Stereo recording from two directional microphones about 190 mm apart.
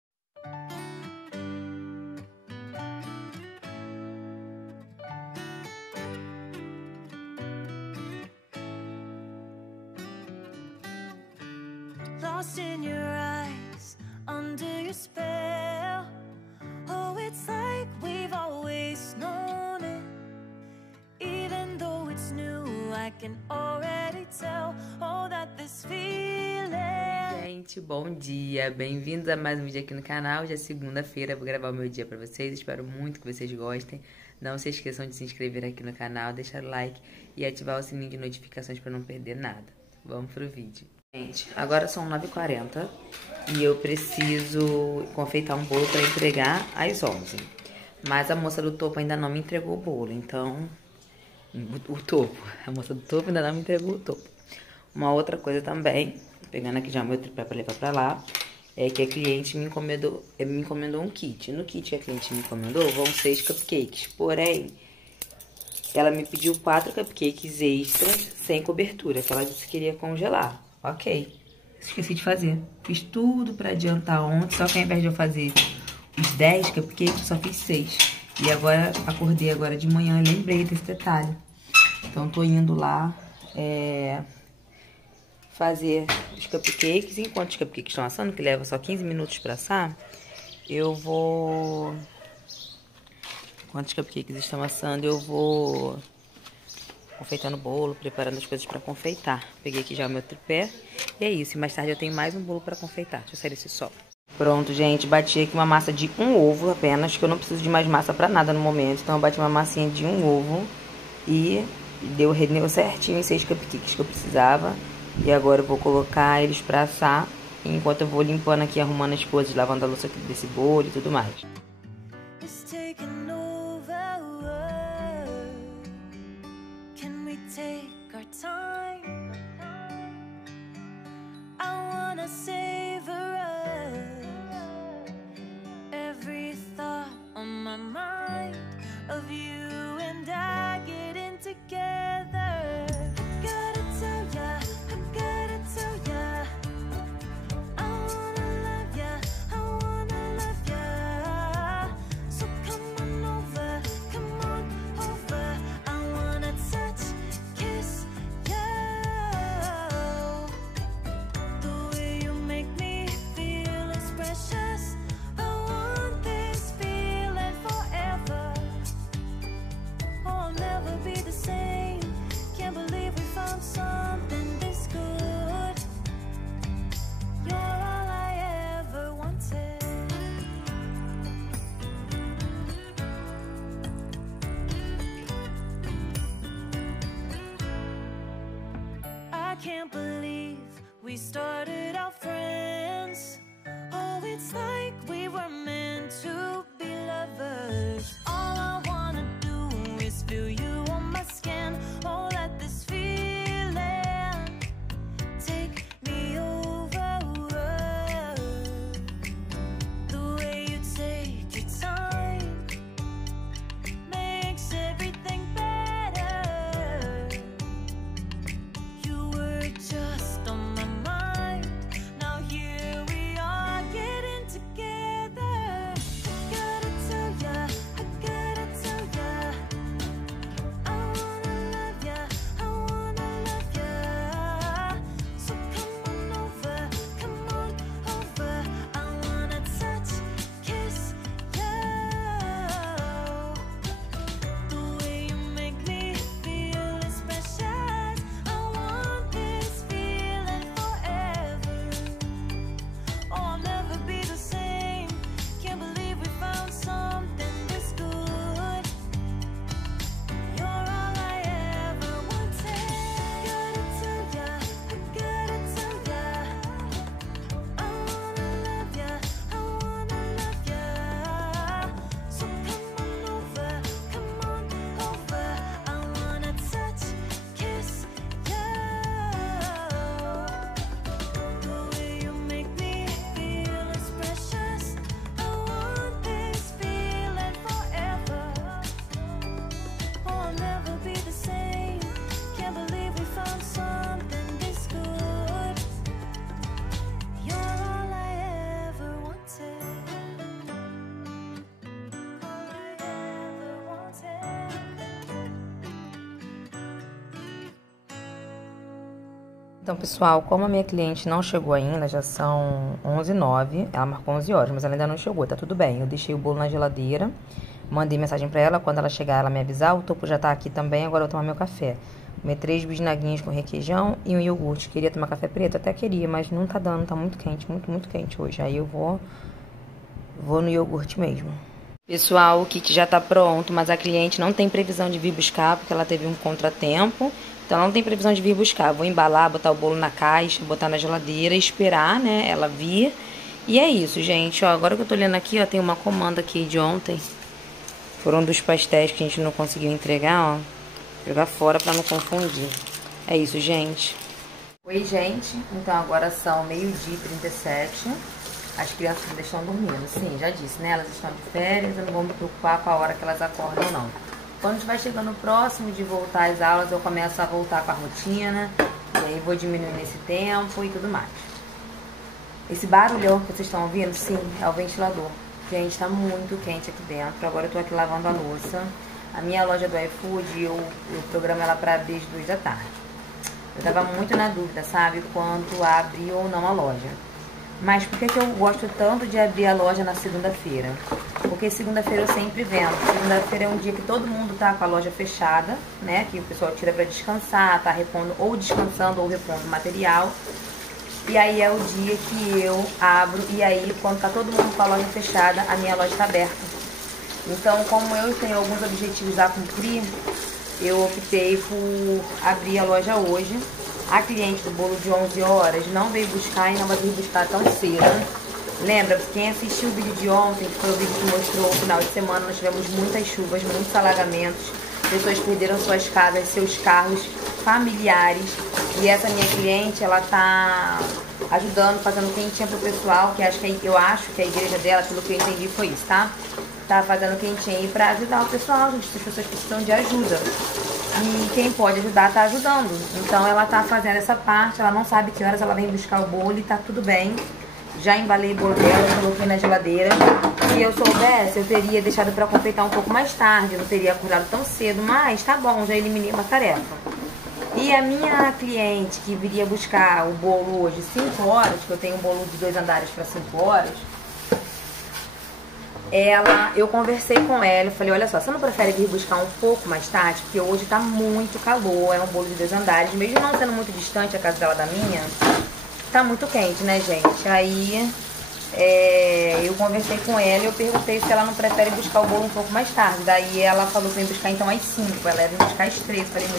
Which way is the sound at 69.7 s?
5° right (ahead or behind).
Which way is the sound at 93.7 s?
10° right (ahead or behind).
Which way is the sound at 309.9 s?
Centre (ahead or behind).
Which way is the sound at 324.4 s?
10° left (ahead or behind).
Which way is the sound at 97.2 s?
5° right (ahead or behind).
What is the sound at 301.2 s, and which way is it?
Music, centre (ahead or behind).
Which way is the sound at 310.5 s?
15° left (ahead or behind).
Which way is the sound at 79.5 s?
20° right (ahead or behind).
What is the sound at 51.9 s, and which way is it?
Speech, 5° right (ahead or behind).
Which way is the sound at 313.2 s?
Centre (ahead or behind).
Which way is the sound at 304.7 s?
Centre (ahead or behind).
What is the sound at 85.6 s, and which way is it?
Speech, 15° right (ahead or behind).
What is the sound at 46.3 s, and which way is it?
Speech, 10° right (ahead or behind).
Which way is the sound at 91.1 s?
5° left (ahead or behind).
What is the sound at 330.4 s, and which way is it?
Speech, centre (ahead or behind).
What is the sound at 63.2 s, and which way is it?
Speech, 20° right (ahead or behind).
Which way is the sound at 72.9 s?
20° right (ahead or behind).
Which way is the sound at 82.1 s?
20° right (ahead or behind).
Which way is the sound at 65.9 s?
10° right (ahead or behind).